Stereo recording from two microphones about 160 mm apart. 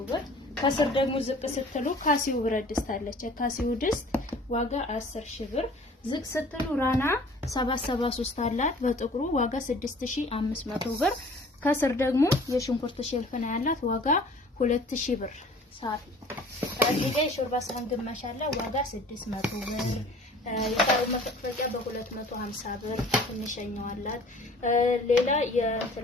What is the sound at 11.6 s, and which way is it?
A woman's voice, 15° left (ahead or behind).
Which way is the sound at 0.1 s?
30° left (ahead or behind).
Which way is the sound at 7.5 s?
30° left (ahead or behind).